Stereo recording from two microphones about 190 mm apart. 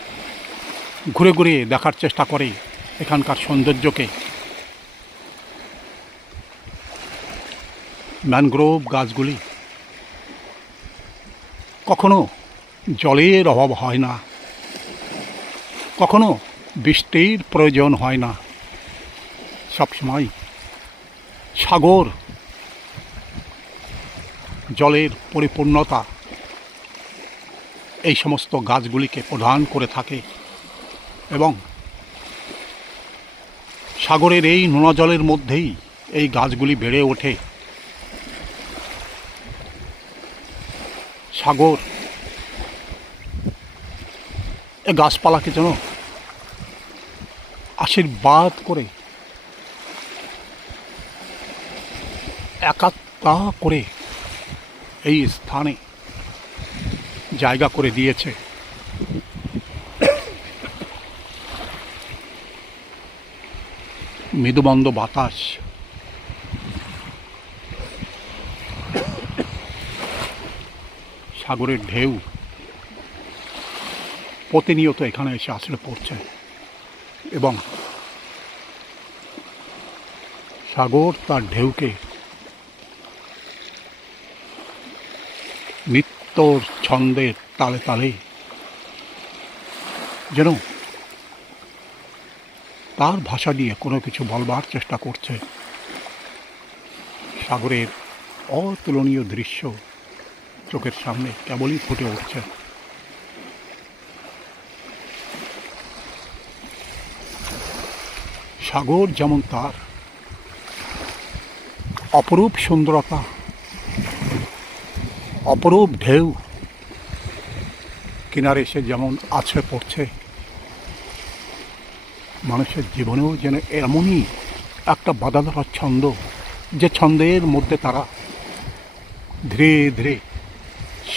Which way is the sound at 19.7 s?
10° right (ahead or behind).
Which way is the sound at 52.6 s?
10° left (ahead or behind).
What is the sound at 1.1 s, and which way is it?
Speech, centre (ahead or behind).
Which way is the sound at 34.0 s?
Centre (ahead or behind).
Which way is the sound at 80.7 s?
20° left (ahead or behind).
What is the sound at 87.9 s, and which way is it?
Speech, 10° left (ahead or behind).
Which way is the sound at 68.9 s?
10° left (ahead or behind).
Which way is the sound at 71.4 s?
10° left (ahead or behind).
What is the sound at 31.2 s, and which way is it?
Speech, 5° left (ahead or behind).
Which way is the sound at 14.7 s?
50° left (ahead or behind).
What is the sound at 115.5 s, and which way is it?
Speech, centre (ahead or behind).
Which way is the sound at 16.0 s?
5° right (ahead or behind).